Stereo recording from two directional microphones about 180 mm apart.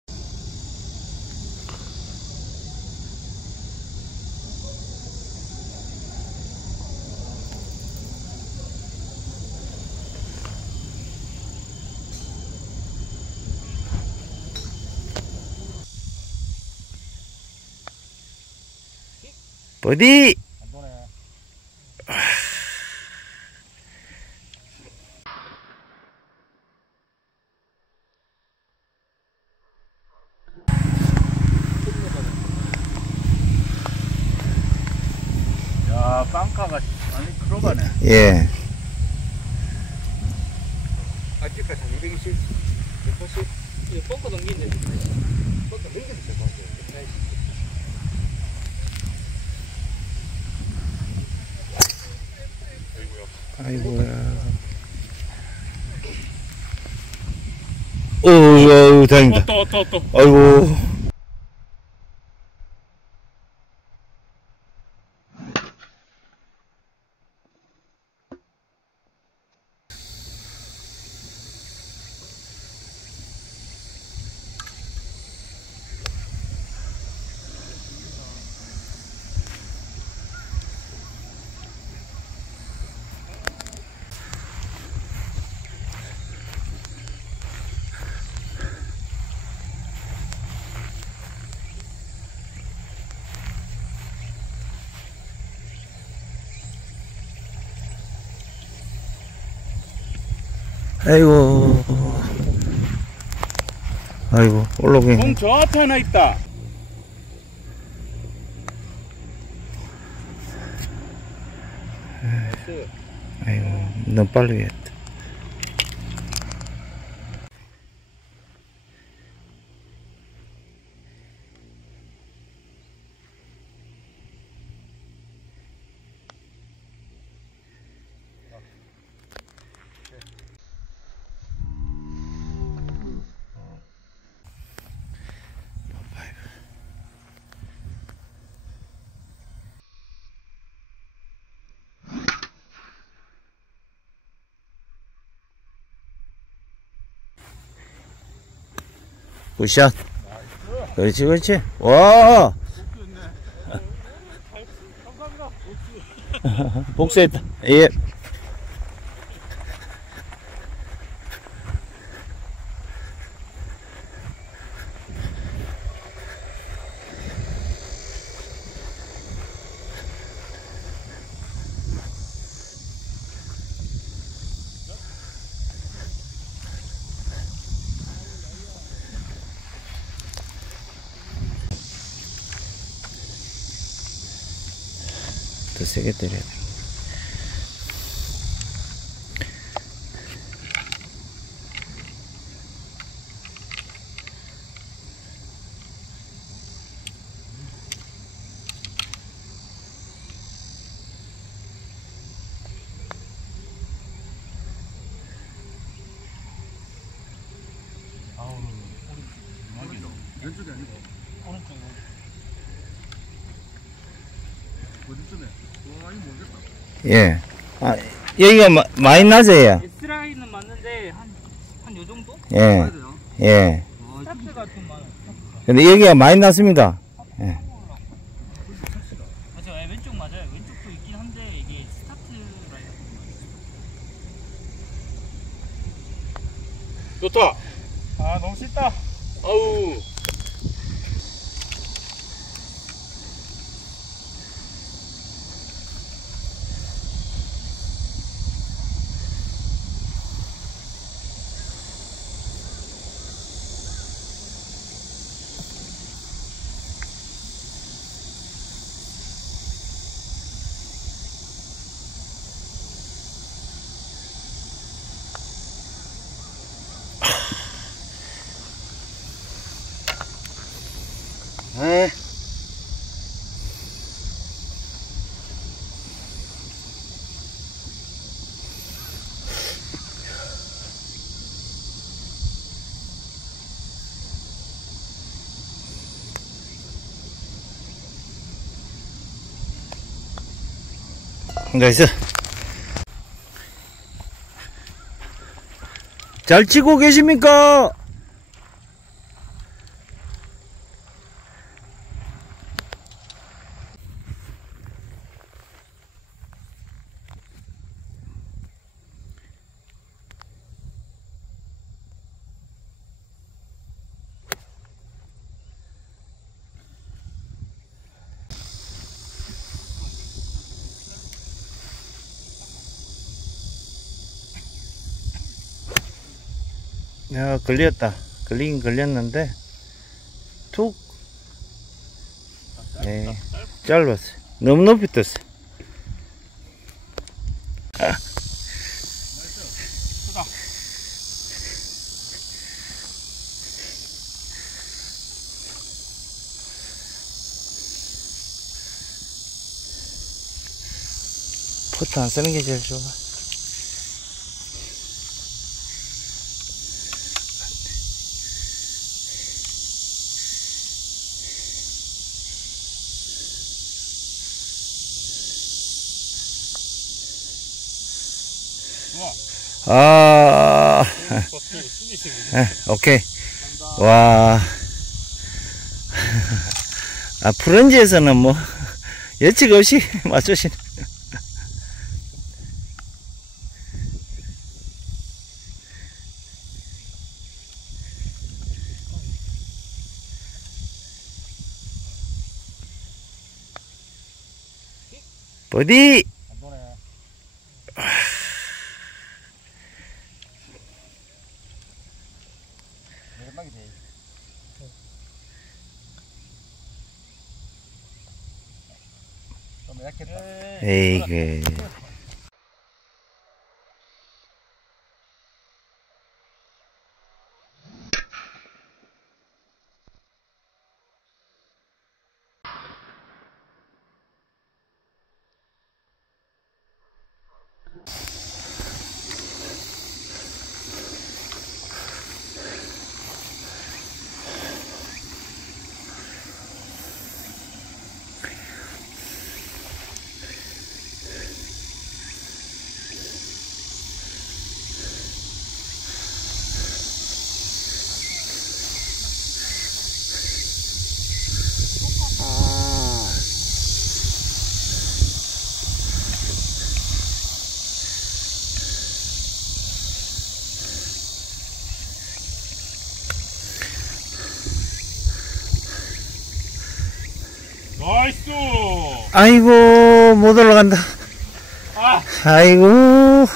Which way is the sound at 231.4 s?
35° left (ahead or behind).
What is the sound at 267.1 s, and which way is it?
Dog, 10° left (ahead or behind).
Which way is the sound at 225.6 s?
10° right (ahead or behind).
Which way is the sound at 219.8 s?
Centre (ahead or behind).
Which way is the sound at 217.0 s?
15° left (ahead or behind).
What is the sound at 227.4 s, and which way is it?
Duck, 10° right (ahead or behind).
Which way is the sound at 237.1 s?
45° left (ahead or behind).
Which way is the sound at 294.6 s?
10° left (ahead or behind).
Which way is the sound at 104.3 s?
10° left (ahead or behind).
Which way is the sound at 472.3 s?
20° left (ahead or behind).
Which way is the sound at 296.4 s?
15° left (ahead or behind).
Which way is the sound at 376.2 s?
15° left (ahead or behind).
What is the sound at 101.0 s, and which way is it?
Speech, 15° left (ahead or behind).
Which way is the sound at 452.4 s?
15° right (ahead or behind).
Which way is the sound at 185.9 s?
25° left (ahead or behind).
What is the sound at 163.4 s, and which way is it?
Vehicle, 5° left (ahead or behind).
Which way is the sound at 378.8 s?
15° left (ahead or behind).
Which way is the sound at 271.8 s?
20° left (ahead or behind).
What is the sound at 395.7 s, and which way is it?
Speech, 10° left (ahead or behind).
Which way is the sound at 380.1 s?
15° left (ahead or behind).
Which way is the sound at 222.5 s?
15° right (ahead or behind).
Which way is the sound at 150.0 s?
5° right (ahead or behind).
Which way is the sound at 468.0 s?
45° right (ahead or behind).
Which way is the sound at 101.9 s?
25° left (ahead or behind).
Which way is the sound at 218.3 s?
Centre (ahead or behind).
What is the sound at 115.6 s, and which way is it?
Biting, 40° right (ahead or behind).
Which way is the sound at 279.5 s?
20° left (ahead or behind).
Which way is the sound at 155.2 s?
20° right (ahead or behind).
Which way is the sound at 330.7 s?
Centre (ahead or behind).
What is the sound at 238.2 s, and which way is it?
Speech, 15° right (ahead or behind).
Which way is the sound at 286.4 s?
60° left (ahead or behind).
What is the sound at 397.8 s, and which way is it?
Gasp, 10° left (ahead or behind).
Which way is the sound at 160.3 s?
5° left (ahead or behind).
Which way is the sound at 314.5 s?
10° left (ahead or behind).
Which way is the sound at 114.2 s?
5° left (ahead or behind).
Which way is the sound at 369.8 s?
5° left (ahead or behind).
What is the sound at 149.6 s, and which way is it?
Speech, 20° left (ahead or behind).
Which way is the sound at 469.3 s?
10° left (ahead or behind).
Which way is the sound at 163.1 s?
10° left (ahead or behind).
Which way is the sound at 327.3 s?
Centre (ahead or behind).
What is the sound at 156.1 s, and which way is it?
Speech, 35° left (ahead or behind).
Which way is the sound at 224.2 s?
Centre (ahead or behind).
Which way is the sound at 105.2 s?
45° left (ahead or behind).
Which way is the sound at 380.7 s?
10° left (ahead or behind).